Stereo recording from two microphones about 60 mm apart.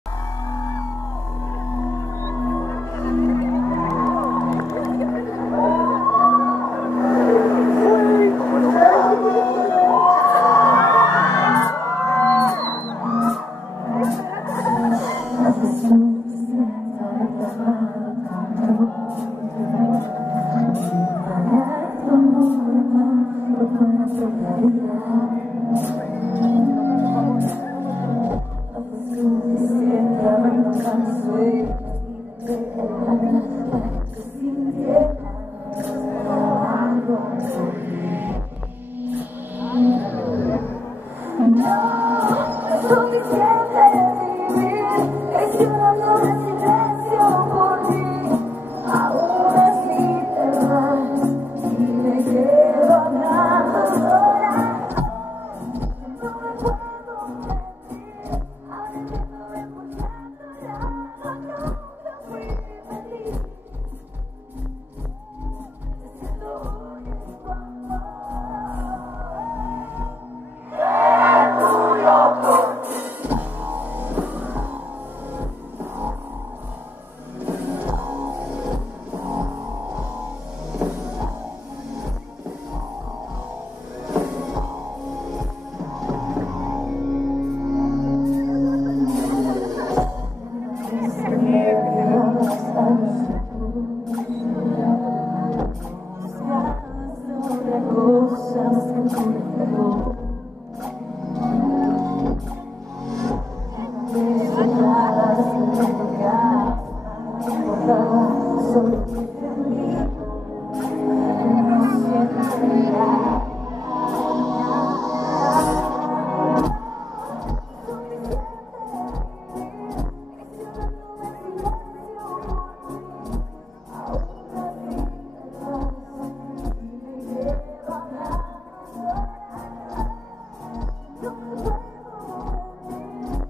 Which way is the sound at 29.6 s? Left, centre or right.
Right.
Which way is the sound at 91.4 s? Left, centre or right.
Left.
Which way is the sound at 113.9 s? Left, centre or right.
Centre.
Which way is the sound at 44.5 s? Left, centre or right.
Right.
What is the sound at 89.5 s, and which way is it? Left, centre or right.
Music, right.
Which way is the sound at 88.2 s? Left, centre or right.
Right.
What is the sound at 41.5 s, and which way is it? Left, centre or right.
Music, right.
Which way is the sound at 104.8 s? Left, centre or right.
Right.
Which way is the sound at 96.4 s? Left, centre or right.
Right.